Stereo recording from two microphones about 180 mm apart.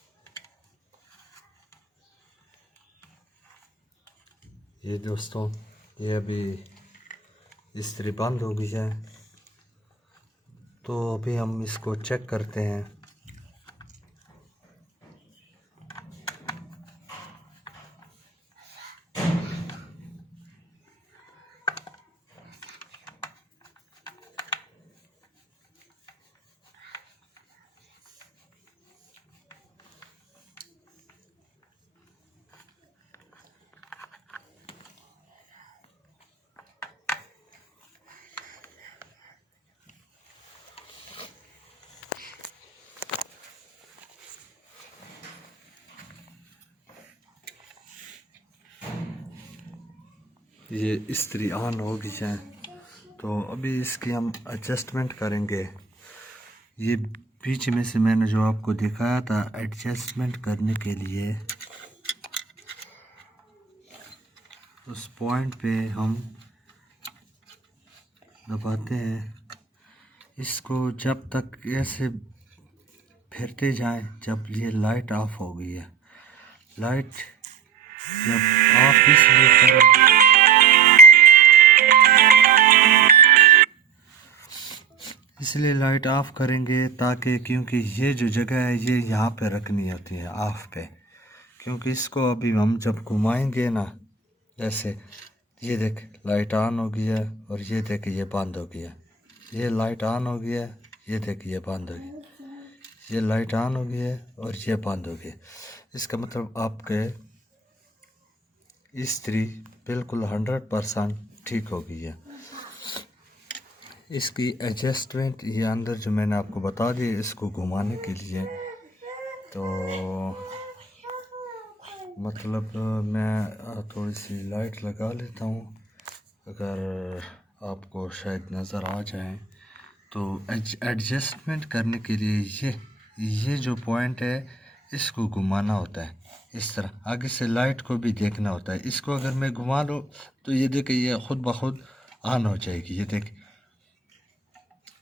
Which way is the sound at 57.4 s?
5° left (ahead or behind).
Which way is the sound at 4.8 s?
25° left (ahead or behind).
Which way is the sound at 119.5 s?
15° left (ahead or behind).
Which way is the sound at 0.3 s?
15° left (ahead or behind).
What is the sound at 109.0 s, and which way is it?
Speech, 15° left (ahead or behind).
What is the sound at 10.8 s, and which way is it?
Speech, 5° left (ahead or behind).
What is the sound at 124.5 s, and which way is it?
Speech, 10° left (ahead or behind).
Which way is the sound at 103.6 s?
10° left (ahead or behind).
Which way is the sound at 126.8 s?
5° left (ahead or behind).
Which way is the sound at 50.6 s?
5° left (ahead or behind).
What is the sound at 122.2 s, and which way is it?
Speech, 15° left (ahead or behind).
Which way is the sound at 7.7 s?
20° left (ahead or behind).